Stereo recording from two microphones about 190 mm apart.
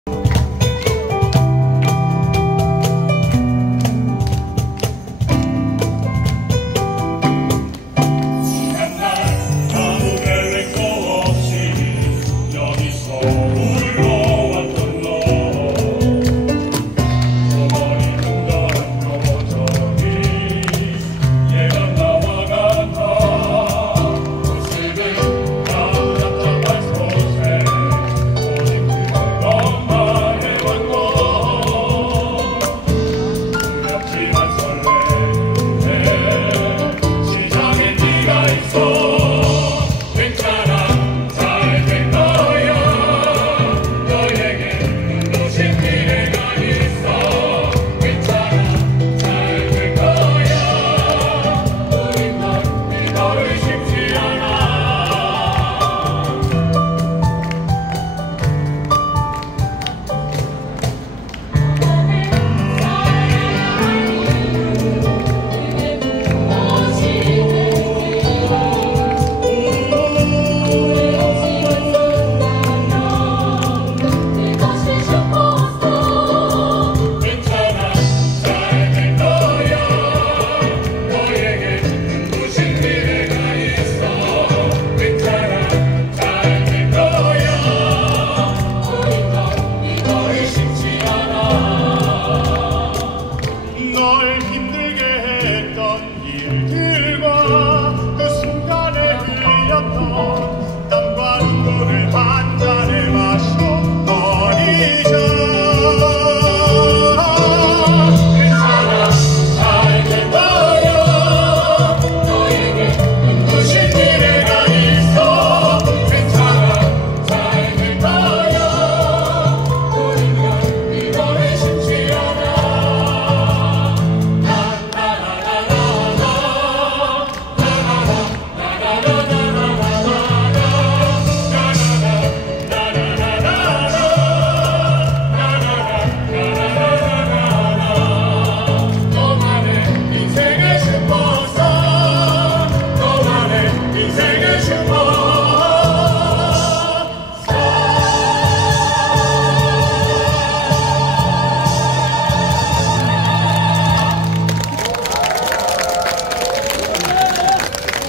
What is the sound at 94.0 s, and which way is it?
Music, 25° right (ahead or behind).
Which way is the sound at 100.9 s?
20° right (ahead or behind).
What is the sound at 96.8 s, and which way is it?
Music, 25° right (ahead or behind).